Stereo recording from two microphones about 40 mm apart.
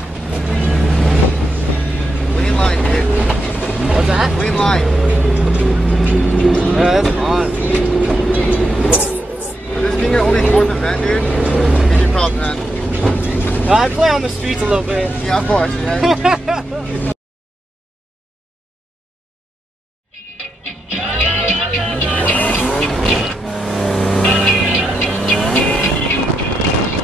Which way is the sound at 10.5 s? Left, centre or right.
Centre.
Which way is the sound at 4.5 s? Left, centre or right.
Centre.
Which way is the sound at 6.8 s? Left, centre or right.
Centre.